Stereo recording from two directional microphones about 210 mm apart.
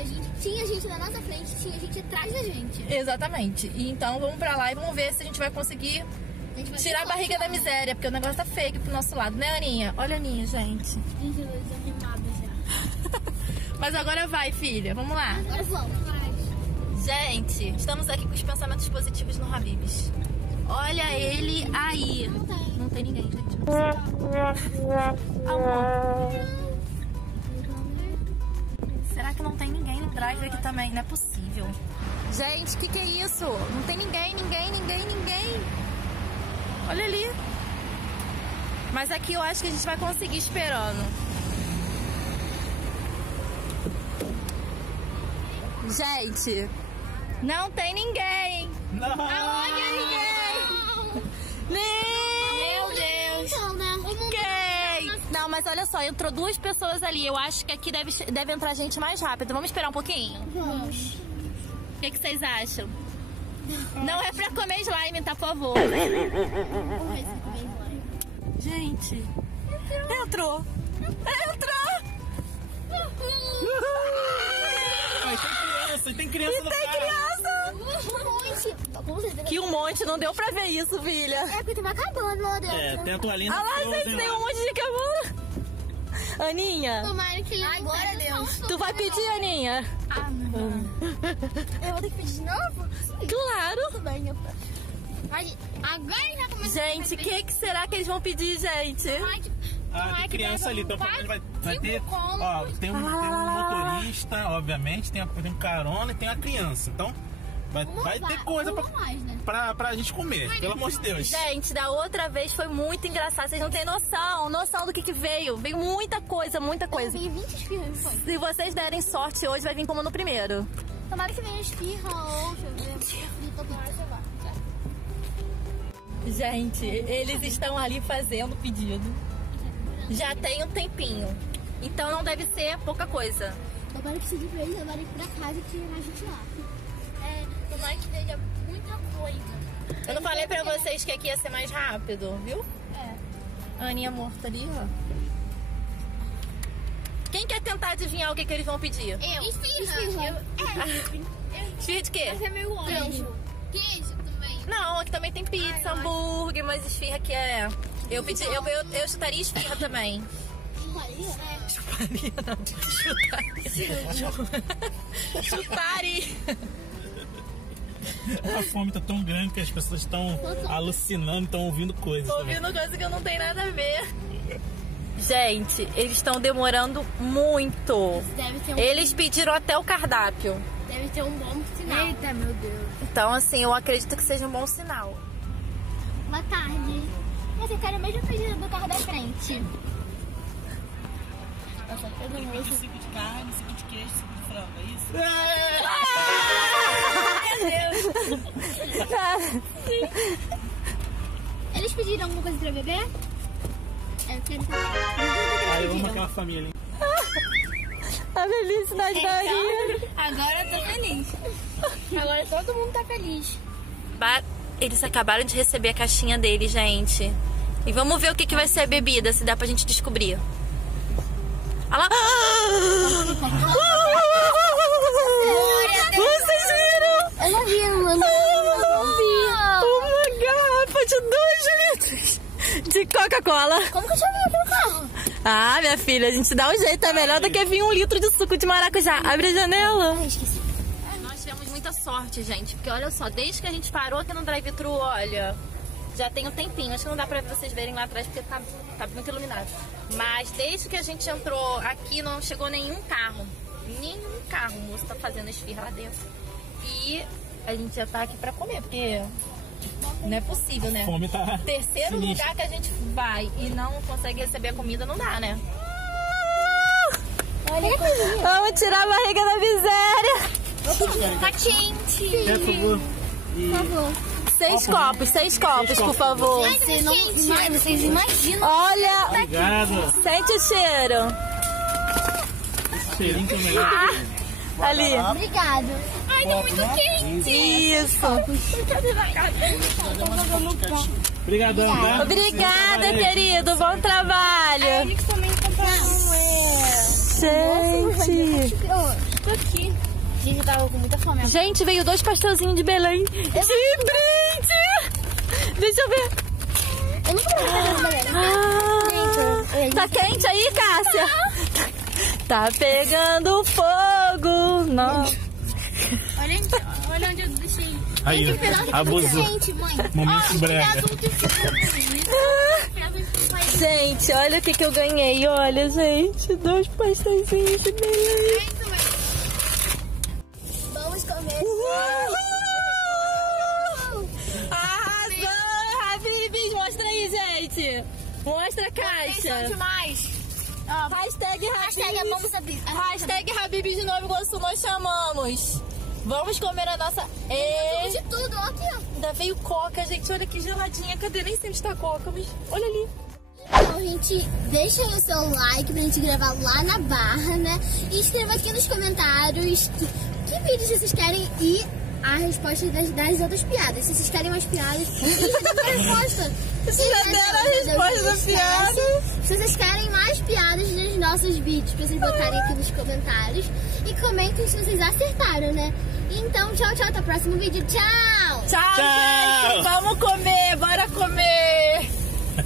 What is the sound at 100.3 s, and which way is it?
Speech, 35° left (ahead or behind).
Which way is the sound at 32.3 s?
15° right (ahead or behind).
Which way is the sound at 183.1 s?
10° right (ahead or behind).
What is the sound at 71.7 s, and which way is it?
Music, 10° right (ahead or behind).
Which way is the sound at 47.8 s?
5° right (ahead or behind).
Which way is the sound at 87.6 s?
55° right (ahead or behind).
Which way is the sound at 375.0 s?
20° right (ahead or behind).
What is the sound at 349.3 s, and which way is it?
Speech, 5° left (ahead or behind).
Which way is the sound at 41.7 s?
50° right (ahead or behind).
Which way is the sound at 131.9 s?
5° right (ahead or behind).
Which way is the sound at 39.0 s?
10° right (ahead or behind).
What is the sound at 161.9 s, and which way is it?
Speech, centre (ahead or behind).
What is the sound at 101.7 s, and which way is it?
Speech, 50° right (ahead or behind).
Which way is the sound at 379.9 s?
10° left (ahead or behind).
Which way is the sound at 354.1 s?
25° right (ahead or behind).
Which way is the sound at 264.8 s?
Centre (ahead or behind).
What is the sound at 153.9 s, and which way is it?
Vehicle, 20° right (ahead or behind).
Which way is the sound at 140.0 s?
Centre (ahead or behind).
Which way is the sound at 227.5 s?
10° left (ahead or behind).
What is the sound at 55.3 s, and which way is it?
Speech, 15° right (ahead or behind).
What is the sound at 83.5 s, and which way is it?
A woman's voice, 10° right (ahead or behind).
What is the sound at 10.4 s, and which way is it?
A woman's voice, 25° right (ahead or behind).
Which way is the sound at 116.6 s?
5° right (ahead or behind).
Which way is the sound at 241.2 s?
5° left (ahead or behind).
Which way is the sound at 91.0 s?
5° right (ahead or behind).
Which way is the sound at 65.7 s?
Centre (ahead or behind).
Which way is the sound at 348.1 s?
15° right (ahead or behind).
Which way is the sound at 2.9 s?
Centre (ahead or behind).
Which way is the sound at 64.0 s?
15° right (ahead or behind).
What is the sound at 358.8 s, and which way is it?
Speech, 20° right (ahead or behind).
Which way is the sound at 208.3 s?
15° right (ahead or behind).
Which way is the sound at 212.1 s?
50° right (ahead or behind).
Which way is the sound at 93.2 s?
Centre (ahead or behind).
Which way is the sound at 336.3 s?
20° left (ahead or behind).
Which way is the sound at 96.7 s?
5° right (ahead or behind).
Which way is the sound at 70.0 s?
10° right (ahead or behind).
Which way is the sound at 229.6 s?
5° right (ahead or behind).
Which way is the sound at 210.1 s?
30° right (ahead or behind).